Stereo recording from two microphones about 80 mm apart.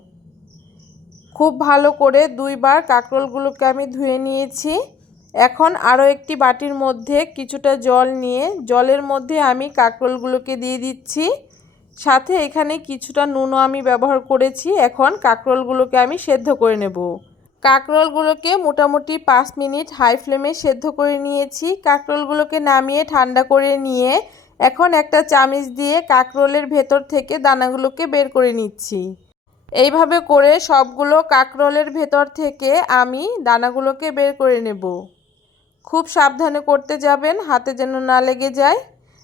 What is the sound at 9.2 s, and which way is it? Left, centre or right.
A woman's voice, left.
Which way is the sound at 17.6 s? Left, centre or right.
Left.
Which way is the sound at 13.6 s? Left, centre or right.
Centre.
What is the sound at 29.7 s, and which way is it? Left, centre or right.
A woman's voice, left.